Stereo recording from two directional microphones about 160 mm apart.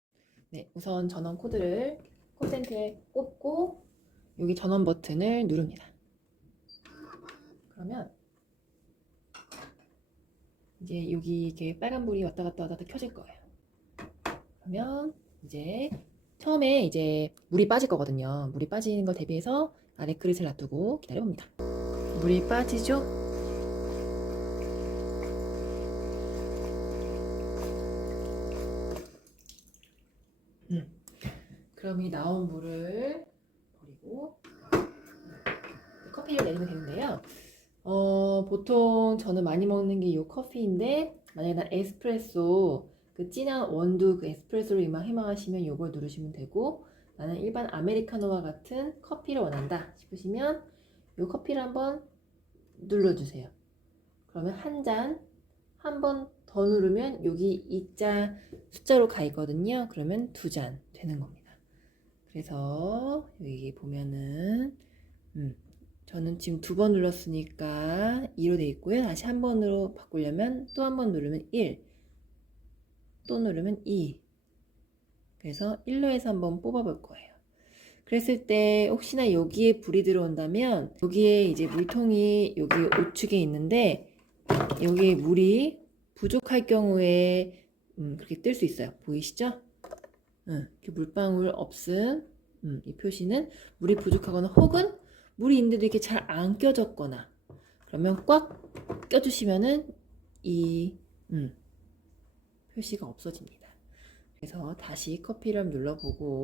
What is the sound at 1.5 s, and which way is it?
Speech, centre (ahead or behind).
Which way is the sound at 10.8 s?
55° right (ahead or behind).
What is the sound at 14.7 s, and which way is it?
Speech, 45° right (ahead or behind).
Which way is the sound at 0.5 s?
50° right (ahead or behind).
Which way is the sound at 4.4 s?
40° right (ahead or behind).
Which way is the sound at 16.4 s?
45° right (ahead or behind).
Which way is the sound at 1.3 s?
15° right (ahead or behind).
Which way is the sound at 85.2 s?
40° right (ahead or behind).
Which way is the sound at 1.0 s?
25° right (ahead or behind).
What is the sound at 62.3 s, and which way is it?
Speech, 50° right (ahead or behind).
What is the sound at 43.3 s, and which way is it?
A woman's voice, 35° right (ahead or behind).